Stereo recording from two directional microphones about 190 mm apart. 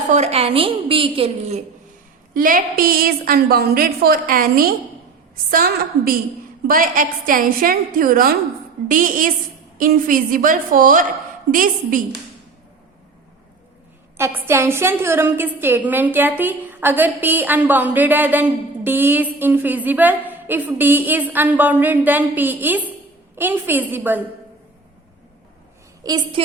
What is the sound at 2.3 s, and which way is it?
A woman's voice, 45° right (ahead or behind).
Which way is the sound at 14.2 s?
15° right (ahead or behind).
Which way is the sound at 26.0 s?
20° right (ahead or behind).